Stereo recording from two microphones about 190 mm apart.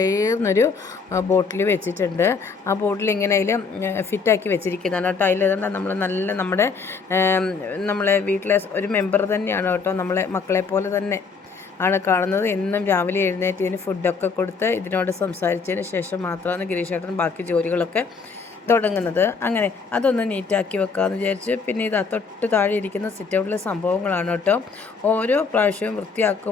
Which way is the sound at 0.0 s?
20° left (ahead or behind).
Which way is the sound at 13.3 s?
15° left (ahead or behind).